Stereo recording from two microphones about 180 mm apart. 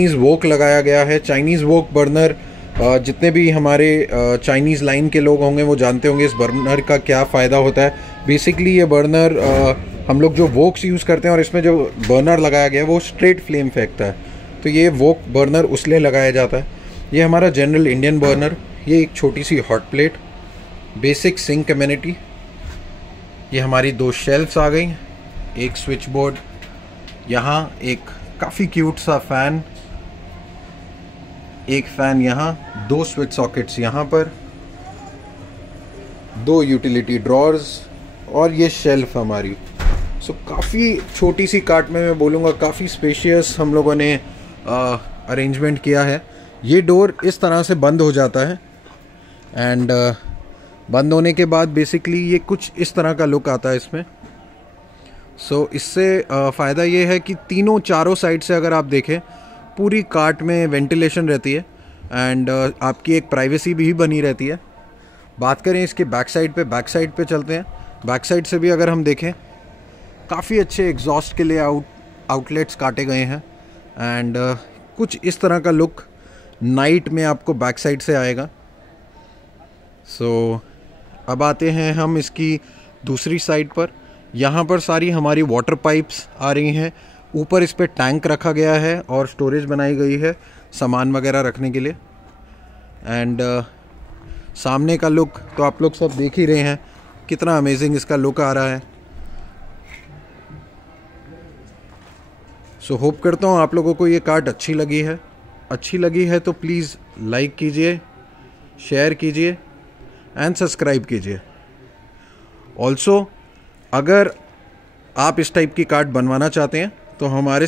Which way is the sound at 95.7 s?
20° left (ahead or behind).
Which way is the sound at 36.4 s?
20° left (ahead or behind).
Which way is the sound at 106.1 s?
Centre (ahead or behind).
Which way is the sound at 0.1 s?
Centre (ahead or behind).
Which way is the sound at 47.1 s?
20° left (ahead or behind).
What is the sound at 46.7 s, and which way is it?
Speech, 20° left (ahead or behind).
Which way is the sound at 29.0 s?
Centre (ahead or behind).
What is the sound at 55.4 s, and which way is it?
Speech, centre (ahead or behind).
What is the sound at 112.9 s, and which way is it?
A man's voice, 5° left (ahead or behind).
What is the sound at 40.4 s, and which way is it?
Speech, 20° left (ahead or behind).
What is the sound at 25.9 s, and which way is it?
Speech, 5° right (ahead or behind).